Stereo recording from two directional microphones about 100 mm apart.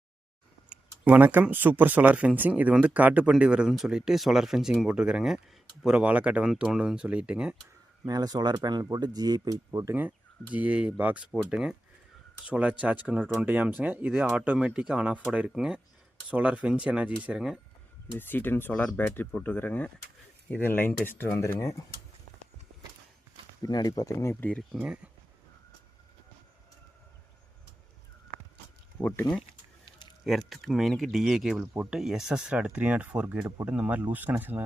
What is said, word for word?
வணக்கம். Super solar fencing. இது வந்து காட்டுப்பண்டி வருதுன்னு சொல்லிட்டு சோலார் ஃபென்சிங் போட்டுருக்குறேங்க. பூரா வாழைக்காட்டை வந்து தோண்டுதுன்னு சொல்லிட்டுங்க. மேலே சோலார் பேனல் போட்டு ஜிஐ பைப் போட்டுங்க, ஜிஐ பாக்ஸ் போட்டுங்க, சோலார் சார்ஜ் கன்வெர்ட்டர் டுவெண்ட்டி ஆம்ஸுங்க. இது ஆட்டோமேட்டிக்காக ஆன் ஆஃபோட இருக்குங்க. சோலார் ஃபென்ஸ் எனர்ஜி சேருங்க. இது சி டென் சோலார் பேட்ரி போட்டுருக்குறேங்க. இது லைன் டெஸ்டர் வந்துடுங்க. பின்னாடி பார்த்திங்கன்னா இப்படி இருக்குங்க. போட்டுங்க எர்த்துக்கு மெயினுக்கு டிஏ கேபிள் போட்டு SS rod three not four கேடு போட்டு இந்த மாதிரி லூஸ் கனெக்ஷன்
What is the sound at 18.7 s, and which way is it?
Speech, 5° left (ahead or behind).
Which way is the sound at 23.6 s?
40° left (ahead or behind).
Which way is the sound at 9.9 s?
15° right (ahead or behind).